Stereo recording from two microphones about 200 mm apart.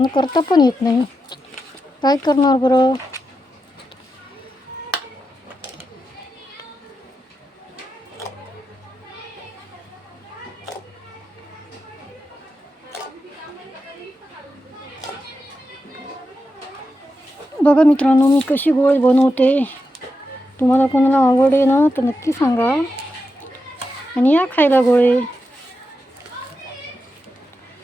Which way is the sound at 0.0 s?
20° left (ahead or behind).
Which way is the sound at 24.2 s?
5° left (ahead or behind).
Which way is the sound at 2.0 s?
20° left (ahead or behind).